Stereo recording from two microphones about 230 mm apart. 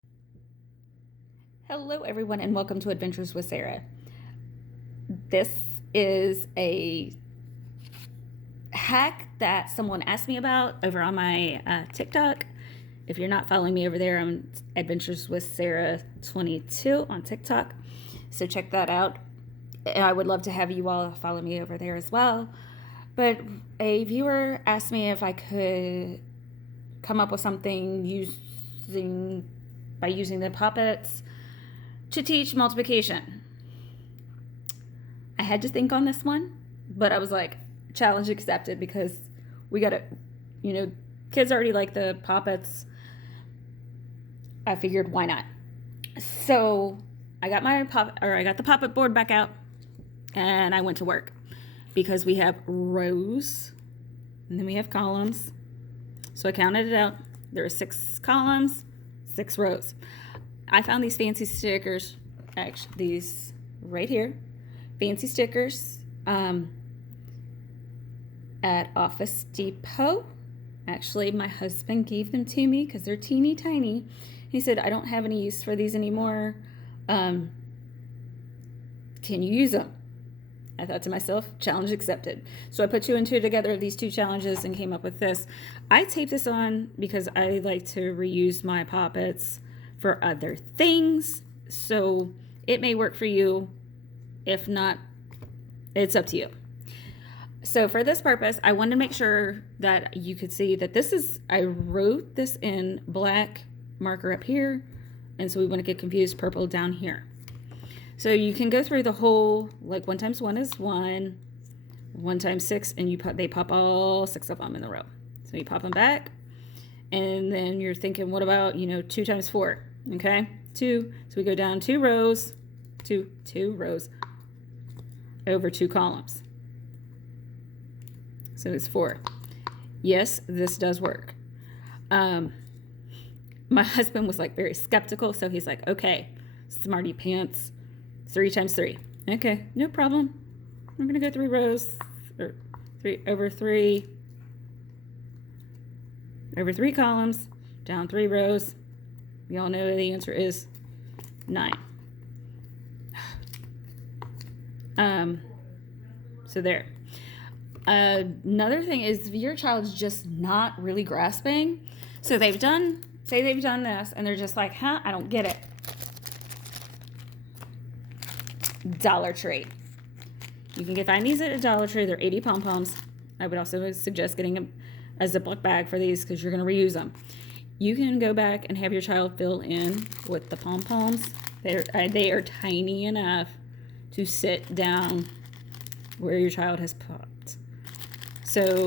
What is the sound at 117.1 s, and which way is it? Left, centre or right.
Speech, left.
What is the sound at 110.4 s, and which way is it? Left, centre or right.
Speech, left.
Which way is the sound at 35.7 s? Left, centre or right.
Centre.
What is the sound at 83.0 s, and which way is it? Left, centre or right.
Speech, centre.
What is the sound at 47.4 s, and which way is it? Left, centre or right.
A woman's voice, centre.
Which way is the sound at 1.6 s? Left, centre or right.
Left.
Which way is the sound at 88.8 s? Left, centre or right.
Left.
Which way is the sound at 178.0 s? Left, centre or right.
Left.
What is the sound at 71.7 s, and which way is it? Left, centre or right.
Speech, left.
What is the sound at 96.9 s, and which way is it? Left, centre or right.
Whispering, centre.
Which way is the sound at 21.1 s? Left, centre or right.
Left.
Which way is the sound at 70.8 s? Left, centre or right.
Left.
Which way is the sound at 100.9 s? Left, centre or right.
Left.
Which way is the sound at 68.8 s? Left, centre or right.
Left.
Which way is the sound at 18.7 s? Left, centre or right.
Centre.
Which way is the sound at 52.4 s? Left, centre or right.
Left.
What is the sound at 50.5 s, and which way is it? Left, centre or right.
Speech, left.